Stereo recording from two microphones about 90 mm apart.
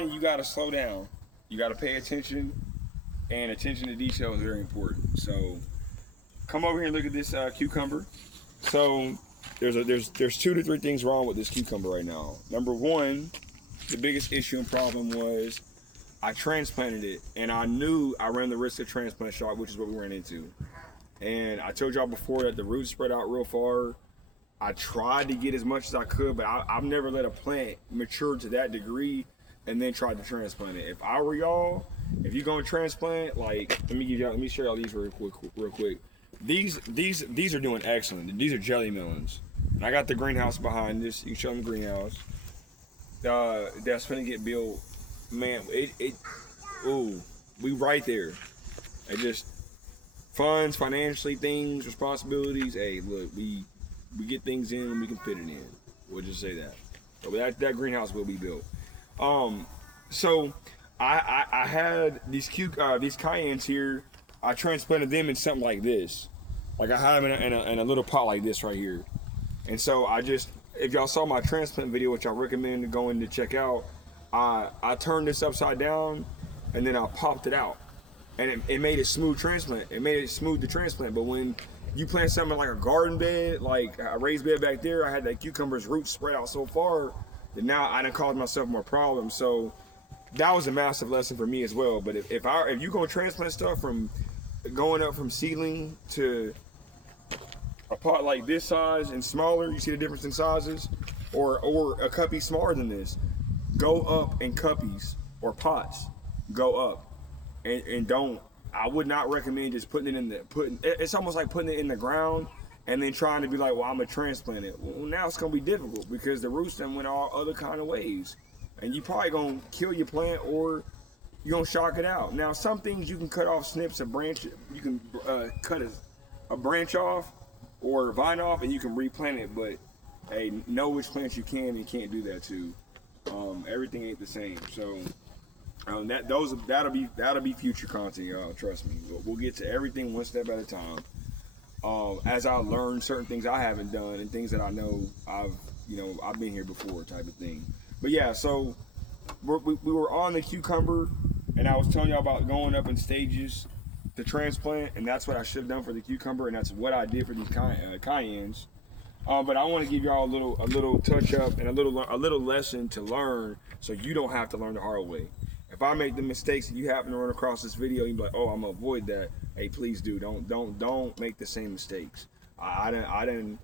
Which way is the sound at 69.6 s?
45° left (ahead or behind).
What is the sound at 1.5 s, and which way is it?
Speech, 60° left (ahead or behind).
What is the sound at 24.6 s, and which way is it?
Speech, 55° left (ahead or behind).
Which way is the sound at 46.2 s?
20° left (ahead or behind).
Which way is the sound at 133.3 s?
45° right (ahead or behind).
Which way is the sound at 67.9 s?
85° left.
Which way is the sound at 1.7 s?
40° left (ahead or behind).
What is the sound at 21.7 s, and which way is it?
Speech, 55° left (ahead or behind).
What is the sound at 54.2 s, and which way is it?
Speech, 60° left (ahead or behind).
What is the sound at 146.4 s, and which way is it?
Speech, 45° left (ahead or behind).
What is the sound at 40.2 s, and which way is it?
Speech, 40° left (ahead or behind).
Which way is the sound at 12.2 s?
45° left (ahead or behind).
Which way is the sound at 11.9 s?
65° left (ahead or behind).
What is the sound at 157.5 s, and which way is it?
Speech, 65° left (ahead or behind).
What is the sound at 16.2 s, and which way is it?
Speech, 50° left (ahead or behind).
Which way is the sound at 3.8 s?
35° left (ahead or behind).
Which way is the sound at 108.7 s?
25° left (ahead or behind).